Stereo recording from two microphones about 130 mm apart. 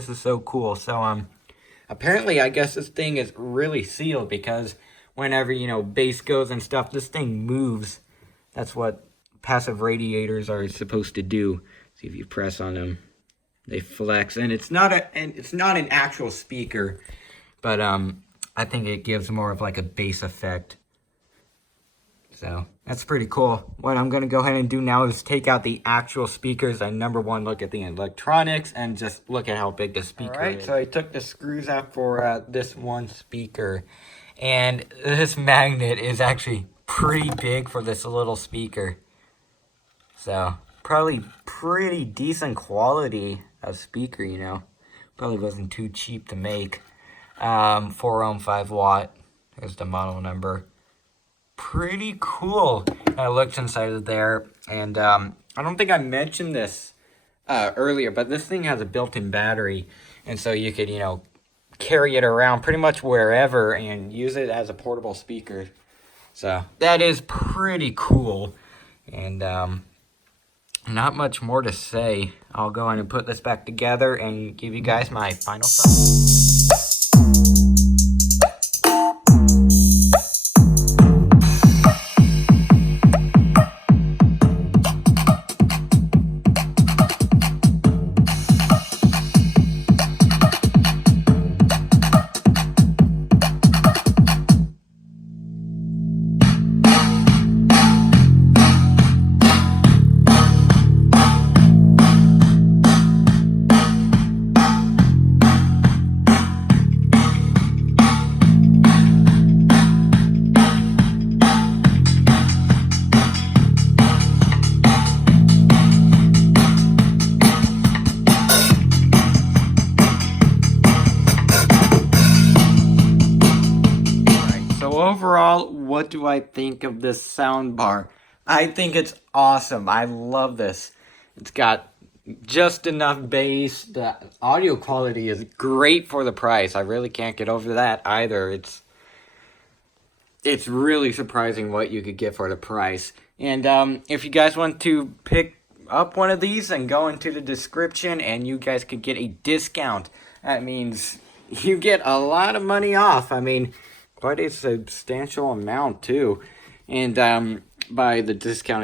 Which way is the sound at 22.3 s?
15° left (ahead or behind).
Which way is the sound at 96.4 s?
20° left (ahead or behind).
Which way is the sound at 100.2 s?
15° right (ahead or behind).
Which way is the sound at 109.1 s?
5° left (ahead or behind).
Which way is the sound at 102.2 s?
Centre (ahead or behind).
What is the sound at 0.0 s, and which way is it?
Speech, 10° left (ahead or behind).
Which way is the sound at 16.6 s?
5° right (ahead or behind).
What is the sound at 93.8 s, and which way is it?
Music, 25° left (ahead or behind).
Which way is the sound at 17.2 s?
10° left (ahead or behind).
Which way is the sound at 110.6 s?
10° left (ahead or behind).